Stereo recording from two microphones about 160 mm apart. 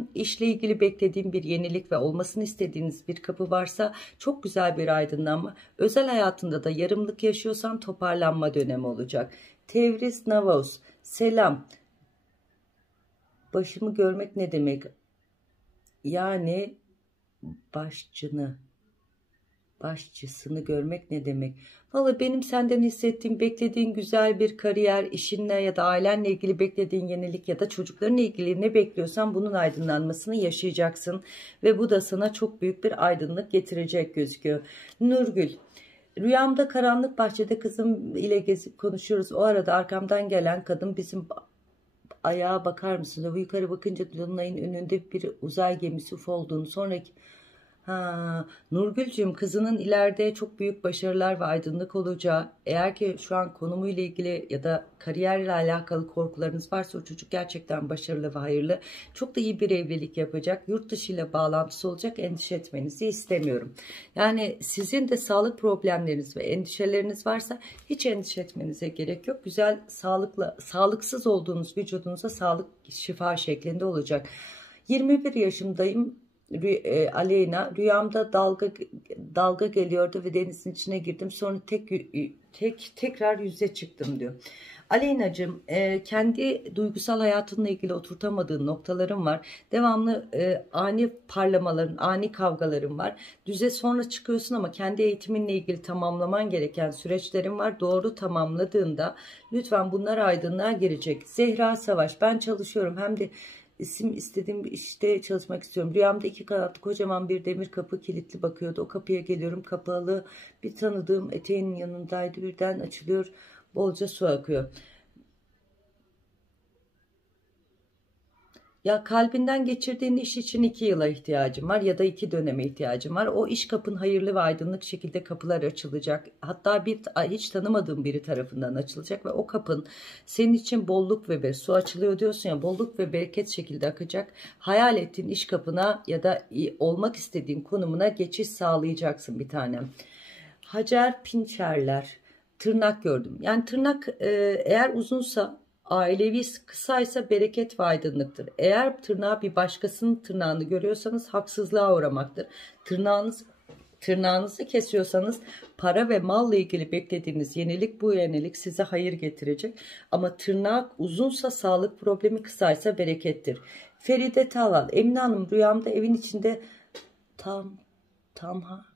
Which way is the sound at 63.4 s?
15° right (ahead or behind).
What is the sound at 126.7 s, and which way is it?
Speech, 5° right (ahead or behind).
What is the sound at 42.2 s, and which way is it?
Speech, 20° right (ahead or behind).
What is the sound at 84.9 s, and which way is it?
Speech, 5° left (ahead or behind).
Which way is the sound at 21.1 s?
15° right (ahead or behind).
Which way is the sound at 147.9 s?
5° right (ahead or behind).